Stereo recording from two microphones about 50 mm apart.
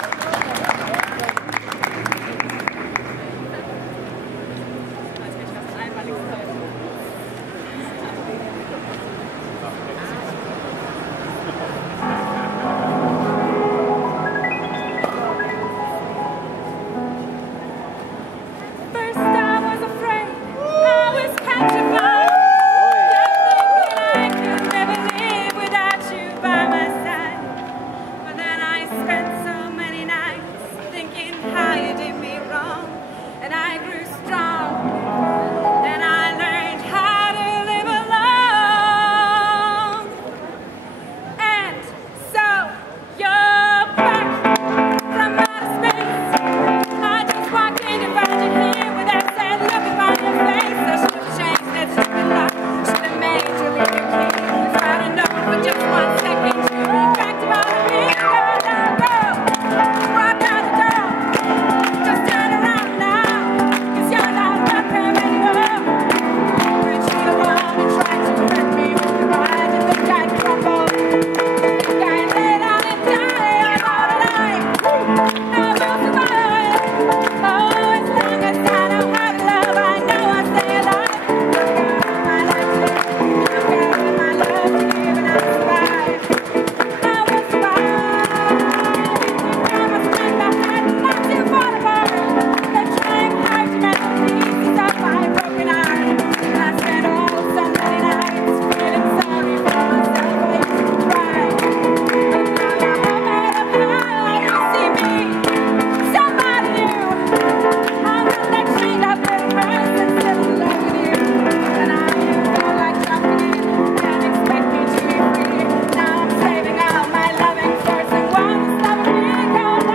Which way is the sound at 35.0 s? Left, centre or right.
Left.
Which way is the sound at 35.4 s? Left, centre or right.
Centre.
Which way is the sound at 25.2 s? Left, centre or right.
Centre.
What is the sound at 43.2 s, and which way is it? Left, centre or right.
Female singing, centre.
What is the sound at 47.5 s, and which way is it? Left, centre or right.
Music, centre.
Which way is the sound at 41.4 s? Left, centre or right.
Centre.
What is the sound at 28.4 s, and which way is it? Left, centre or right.
Music, centre.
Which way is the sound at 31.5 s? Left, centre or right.
Centre.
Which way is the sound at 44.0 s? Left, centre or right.
Left.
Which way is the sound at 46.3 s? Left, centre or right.
Left.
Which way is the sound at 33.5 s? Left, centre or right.
Centre.